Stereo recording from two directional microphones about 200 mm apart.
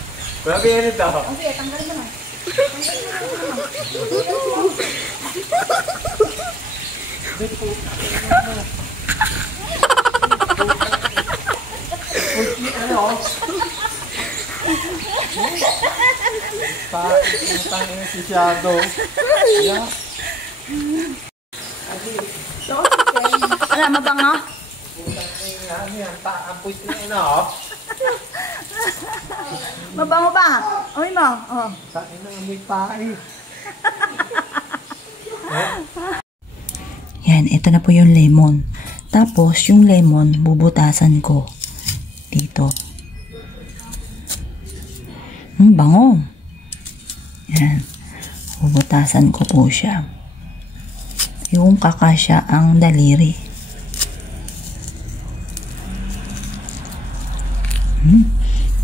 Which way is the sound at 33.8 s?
10° left (ahead or behind).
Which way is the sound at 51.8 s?
40° left (ahead or behind).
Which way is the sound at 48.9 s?
40° left (ahead or behind).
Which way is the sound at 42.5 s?
45° left (ahead or behind).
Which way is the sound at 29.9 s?
20° left (ahead or behind).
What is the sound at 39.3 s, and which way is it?
Speech, 45° left (ahead or behind).